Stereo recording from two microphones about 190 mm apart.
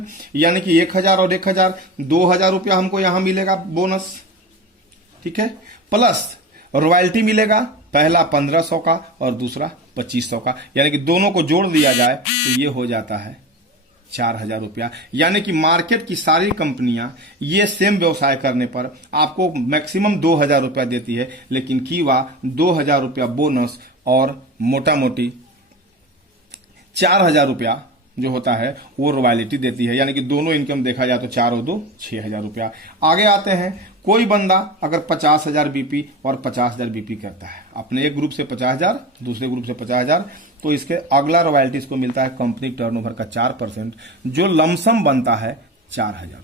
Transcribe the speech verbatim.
यानी कि एक हजार और एक हजार दो हजार रुपया हमको यहां मिलेगा बोनस, ठीक है। प्लस रॉयल्टी मिलेगा, पहला पंद्रह सौ का और दूसरा पच्चीस सौ का, यानी कि दोनों को जोड़ दिया जाए तो ये हो जाता है चार हजार रुपया। यानी कि मार्केट की सारी कंपनियां ये सेम व्यवसाय करने पर आपको मैक्सिमम दो हजार रुपया देती है, लेकिन कीवा दो हजार रुपया बोनस और मोटा मोटी चार हजार रुपया जो होता है वो रॉयल्टी देती है। यानी कि दोनों इनकम देखा जाए तो चार और दो छह हजार रुपया। आगे आते हैं, कोई बंदा अगर पचास हजार बीपी और पचास हजार बीपी करता है, अपने एक ग्रुप से पचास हजार दूसरे ग्रुप से पचास हजार, तो इसके अगला रॉयल्टी इसको मिलता है कंपनी टर्नओवर का चार परसेंट, जो लमसम बनता है चार हजार।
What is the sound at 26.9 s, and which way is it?
Speech, 60° right (ahead or behind).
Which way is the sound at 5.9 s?
55° right (ahead or behind).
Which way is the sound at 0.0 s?
55° right (ahead or behind).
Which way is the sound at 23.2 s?
55° right (ahead or behind).